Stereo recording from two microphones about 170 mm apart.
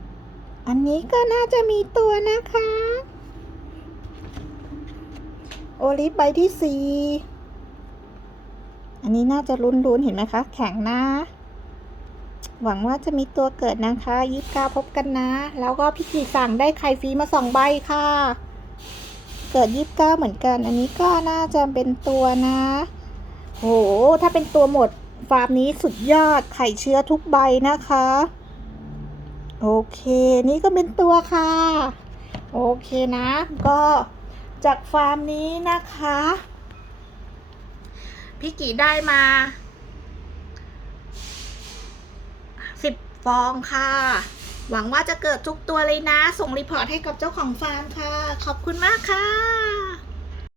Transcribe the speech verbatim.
อันนี้ก็น่าจะมีตัวนะคะโอลิฟใบที่สี่อันนี้น่าจะลุ้นๆเห็นไหมคะแข็งนะหวังว่าจะมีตัวเกิดนะคะยี่สิบเก้าพบกันนะแล้วก็พี่กีสั่งได้ไข่ฟรีมาสองใบค่ะเกิดยี่สิบเก้าเหมือนกันอันนี้ก็น่าจะเป็นตัวนะโหถ้าเป็นตัวหมดฟาร์มนี้สุดยอดไข่เชื้อทุกใบนะคะโอเคนี่ก็เป็นตัวค่ะโอเคนะก็จากฟาร์มนี้นะคะพี่กีได้มาสิบฟองค่ะหวังว่าจะเกิดทุกตัวเลยนะส่งรีพอร์ตให้กับเจ้าของฟาร์มค่ะขอบคุณมากค่ะ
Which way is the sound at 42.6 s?
15° left (ahead or behind).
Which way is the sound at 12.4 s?
10° left (ahead or behind).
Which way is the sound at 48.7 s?
20° left (ahead or behind).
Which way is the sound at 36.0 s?
15° left (ahead or behind).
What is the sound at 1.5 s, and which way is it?
Speech, 5° left (ahead or behind).